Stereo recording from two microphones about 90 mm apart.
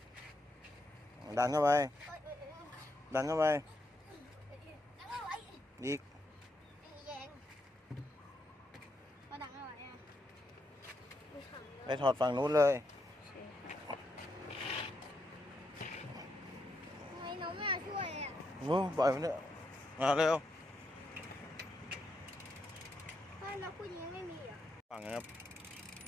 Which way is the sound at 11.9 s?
70° right (ahead or behind).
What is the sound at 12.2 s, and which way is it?
Speech, 55° right (ahead or behind).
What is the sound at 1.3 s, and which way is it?
Speech, 40° right (ahead or behind).